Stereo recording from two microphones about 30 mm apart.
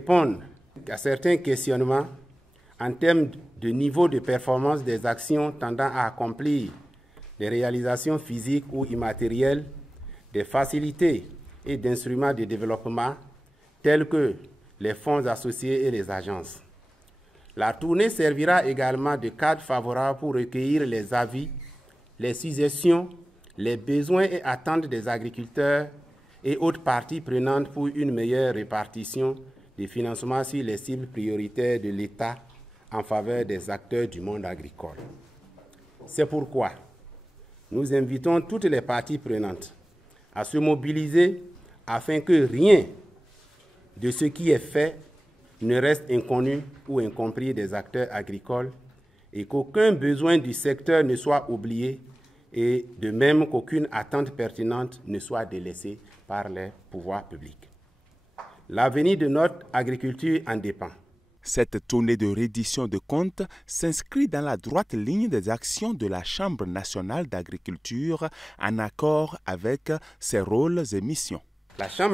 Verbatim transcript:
répondre à certains questionnements en termes de niveau de performance des actions tendant à accomplir des réalisations physiques ou immatérielles, des facilités et d'instruments de développement tels que les fonds associés et les agences. La tournée servira également de cadre favorable pour recueillir les avis, les suggestions, les besoins et attentes des agriculteurs et autres parties prenantes pour une meilleure répartition des financements sur les cibles prioritaires de l'État en faveur des acteurs du monde agricole. C'est pourquoi nous invitons toutes les parties prenantes à se mobiliser afin que rien de ce qui est fait ne reste inconnu ou incompris des acteurs agricoles et qu'aucun besoin du secteur ne soit oublié et de même qu'aucune attente pertinente ne soit délaissée par les pouvoirs publics. L'avenir de notre agriculture en dépend. Cette tournée de reddition de comptes s'inscrit dans la droite ligne des actions de la Chambre nationale d'agriculture en accord avec ses rôles et missions. La Chambre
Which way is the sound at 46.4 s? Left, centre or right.
Centre.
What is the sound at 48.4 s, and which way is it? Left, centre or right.
Speech, centre.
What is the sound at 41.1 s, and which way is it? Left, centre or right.
Speech, left.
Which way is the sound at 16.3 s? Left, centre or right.
Left.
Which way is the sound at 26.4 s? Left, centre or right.
Left.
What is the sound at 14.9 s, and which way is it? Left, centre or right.
Speech, left.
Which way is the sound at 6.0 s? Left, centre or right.
Left.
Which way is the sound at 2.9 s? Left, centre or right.
Left.